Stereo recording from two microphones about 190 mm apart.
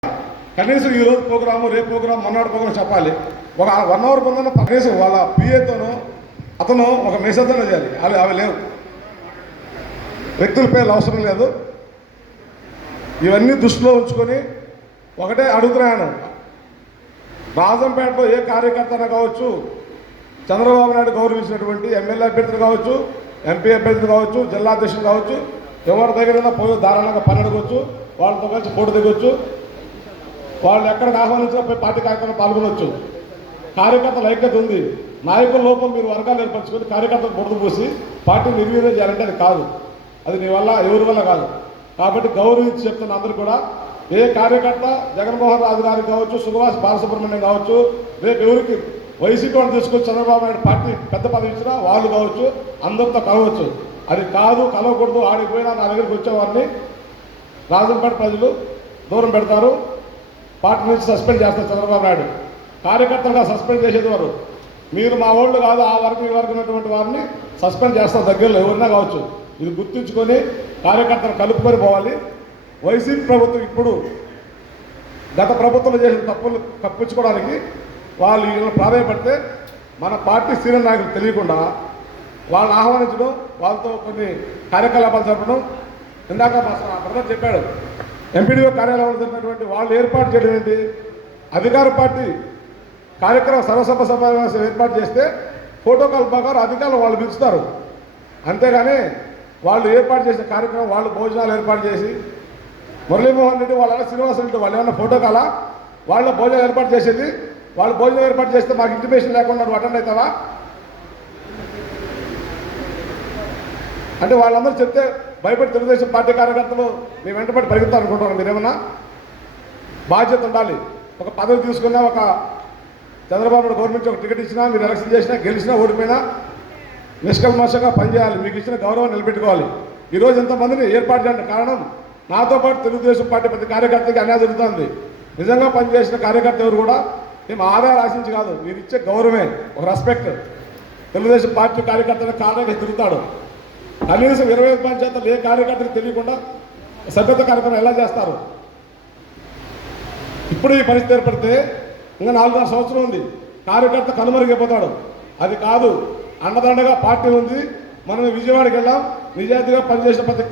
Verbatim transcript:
కనీసం ఈరోజు ప్రోగ్రాము రేపు ప్రోగ్రామ్ మొన్నటి ప్రోగ్రామ్ చెప్పాలి. ఒక వన్ అవర్ పొందన కనీసం వాళ్ళ పిఏతోనో అతను ఒక మెసేజ్తోనే చేయాలి. అవి అవి లేవు. వ్యక్తుల పేర్లు అవసరం లేదు. ఇవన్నీ దృష్టిలో ఉంచుకొని ఒకటే అడుగుతున్నాను, రాజంపేటలో ఏ కార్యకర్తన కావచ్చు, చంద్రబాబు నాయుడు గౌరవించినటువంటి ఎమ్మెల్యే అభ్యర్థులు కావచ్చు, ఎంపీ అభ్యర్థులు కావచ్చు, జిల్లా అధ్యక్షులు కావచ్చు, ఎవరి దగ్గర పోయి ధారాళంగా పని అడగవచ్చు, వాళ్ళతో కలిసి పోటీ దిగొచ్చు, వాళ్ళు ఎక్కడికి ఆహ్వానించినా పోయి పార్టీ కార్యక్రమంలో పాల్గొనవచ్చు. కార్యకర్తల ఐక్యత ఉంది. నాయకుల లోపల మీరు వర్గాలు ఏర్పరచుకొని కార్యకర్తలు బురద పోసి పార్టీని నిర్వీర్యం చేయాలంటే అది కాదు. అది నీ వల్ల ఎవరి వల్ల కాదు. కాబట్టి గౌరవించి చెప్తున్న అందరూ కూడా ఏ కార్యకర్త జగన్మోహన్ రాజు గారికి కావచ్చు, సుభాష్ బాలసుబ్రహ్మణ్యం కావచ్చు, రేపు ఎవరికి వైసీపీ వాళ్ళు తీసుకొచ్చి చంద్రబాబు నాయుడు పార్టీ పెద్ద పదవి ఇచ్చినా వాళ్ళు కావచ్చు, అందరితో కలవచ్చు. అది కాదు, కలవకూడదు, ఆడిపోయినా నా దగ్గరికి వచ్చేవారిని రాజంపేట ప్రజలు దూరం పెడతారు, పార్టీ నుంచి సస్పెండ్ చేస్తారు. చంద్రబాబు నాయుడు కార్యకర్తలుగా సస్పెండ్ చేసేది వారు. మీరు మా వాళ్ళు కాదు, ఆ వరకు ఈ వరకు ఉన్నటువంటి వారిని సస్పెండ్ చేస్తారు దగ్గరలో ఎవరైనా కావచ్చు. ఇది గుర్తుంచుకొని కార్యకర్తలు కలుపుకొని పోవాలి. వైసీపీ ప్రభుత్వం ఇప్పుడు గత ప్రభుత్వం చేసిన తప్పులు తప్పించుకోవడానికి వాళ్ళు వీళ్ళని ప్రాధాన్యపడితే మన పార్టీ సీనియర్ నాయకులు తెలియకుండా వాళ్ళని ఆహ్వానించడం, వాళ్ళతో కొన్ని కార్యకలాపాలు జరపడం. ఇందాక మా బ్రదర్ చెప్పాడు, ఎంపీడీఓ కార్యాలయంలో జరిగినటువంటి వాళ్ళు ఏర్పాటు చేయడం ఏంటి? అధికార పార్టీ కార్యక్రమం సర్వసభ సమావేశం ఏర్పాటు చేస్తే ప్రోటోకాల్ ప్రకారం అధికారులు వాళ్ళు పిలుస్తారు. అంతేగాని వాళ్ళు ఏర్పాటు చేసిన కార్యక్రమం వాళ్ళు భోజనాలు ఏర్పాటు చేసి మురళీమోహన్ రెడ్డి వాళ్ళ శ్రీనివాస రెడ్డి వాళ్ళు ఏమన్నా ప్రోటోకాలా? వాళ్ళ భోజనం ఏర్పాటు చేసేది. వాళ్ళు భోజనం ఏర్పాటు చేస్తే మాకు ఇంటిమేషన్ లేకుండా నువ్వు అటెండ్ అవుతావా? అంటే వాళ్ళందరూ చెప్తే భయపడి తెలుగుదేశం పార్టీ కార్యకర్తలు మీ వెంటబడి పరిగెత్తారు అనుకుంటున్నారు. మీరేమన్నా బాధ్యత ఉండాలి. ఒక పదవి తీసుకున్నా, ఒక చంద్రబాబు నాయుడు గవర్నమెంట్ ఒక టికెట్ ఇచ్చినా, మీరు ఎలక్షన్ చేసినా, గెలిచినా, ఓడిపోయినా నిష్కల్మషంగా పనిచేయాలి. మీకు ఇచ్చిన గౌరవం నిలబెట్టుకోవాలి. ఈరోజు ఎంతమందిని ఏర్పాటు చేయడానికి కారణం నాతో పాటు తెలుగుదేశం పార్టీ ప్రతి కార్యకర్తకి అన్యాయం జరుగుతుంది. నిజంగా పనిచేసిన కార్యకర్త ఎవరు కూడా మేము ఆదాయం ఆశించి కాదు, మీరు ఇచ్చే గౌరవమే, ఒక రెస్పెక్ట్. తెలుగుదేశం పార్టీ కార్యకర్తని కారణంగా తిరుగుతాడు. కనీసం ఇరవై ఐదు పంచాయతీలు ఏ కార్యకర్తకి తెలియకుండా సభ్యత కార్యక్రమం ఎలా చేస్తారు? ఇప్పుడు ఈ పరిస్థితి ఏర్పడితే ఇంకా నాలుగున్నర సంవత్సరం ఉంది, కార్యకర్త కనుమరుగైపోతాడు. అది కాదు, అండదండగా పార్టీ ఉంది. మనం విజయవాడకి వెళ్ళాం, నిజాయితీగా పనిచేసిన ప్రతి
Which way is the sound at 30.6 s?
35° left (ahead or behind).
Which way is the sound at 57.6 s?
30° left (ahead or behind).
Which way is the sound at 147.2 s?
40° left (ahead or behind).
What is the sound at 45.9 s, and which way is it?
A man's voice, 30° left (ahead or behind).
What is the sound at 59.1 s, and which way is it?
A man's voice, 30° left (ahead or behind).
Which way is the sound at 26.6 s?
40° left (ahead or behind).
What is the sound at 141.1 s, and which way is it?
A man's voice, 50° left (ahead or behind).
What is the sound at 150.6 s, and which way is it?
A man's voice, 35° left (ahead or behind).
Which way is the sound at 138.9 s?
50° left (ahead or behind).